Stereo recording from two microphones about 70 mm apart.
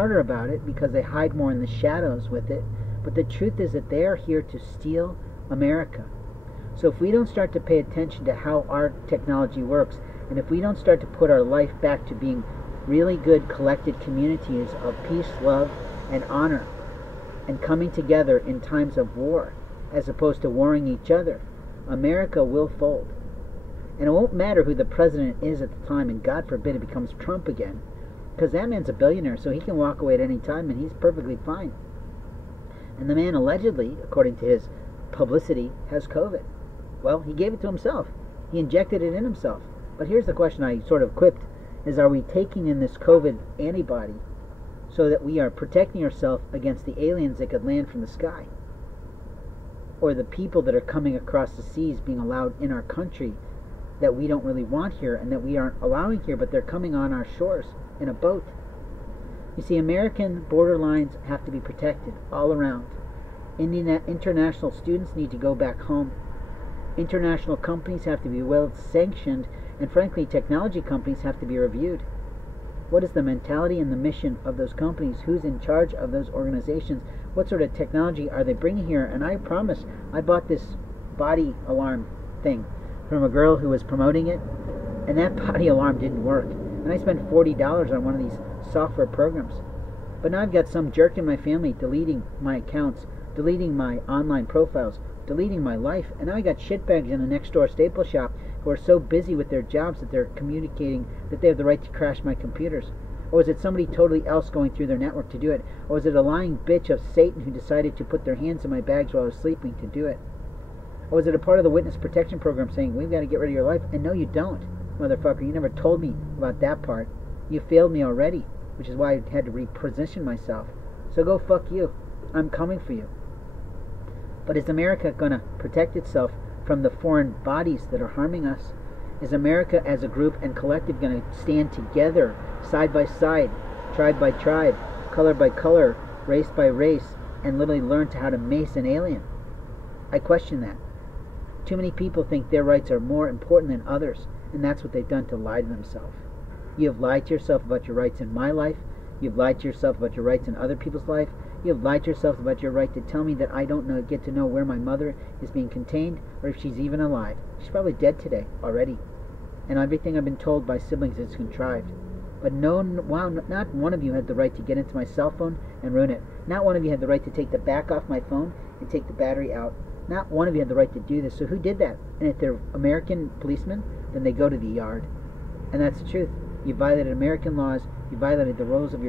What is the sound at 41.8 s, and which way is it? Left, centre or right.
Speech, left.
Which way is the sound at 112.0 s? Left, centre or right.
Centre.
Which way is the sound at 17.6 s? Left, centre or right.
Centre.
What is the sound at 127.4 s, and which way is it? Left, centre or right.
Speech, centre.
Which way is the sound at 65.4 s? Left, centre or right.
Centre.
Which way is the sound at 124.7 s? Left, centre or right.
Centre.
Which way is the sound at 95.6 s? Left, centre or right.
Centre.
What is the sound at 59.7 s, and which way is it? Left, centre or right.
Speech, centre.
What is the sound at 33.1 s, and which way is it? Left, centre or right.
Speech, centre.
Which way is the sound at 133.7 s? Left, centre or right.
Centre.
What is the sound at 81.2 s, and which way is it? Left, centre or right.
Speech, centre.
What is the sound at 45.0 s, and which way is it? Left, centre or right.
Speech, centre.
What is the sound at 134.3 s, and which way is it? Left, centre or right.
Speech, centre.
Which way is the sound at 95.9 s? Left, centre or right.
Centre.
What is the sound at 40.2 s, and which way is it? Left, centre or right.
Speech, centre.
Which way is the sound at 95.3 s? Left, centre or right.
Centre.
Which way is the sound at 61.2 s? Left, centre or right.
Centre.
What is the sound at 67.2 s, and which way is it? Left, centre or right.
Speech, centre.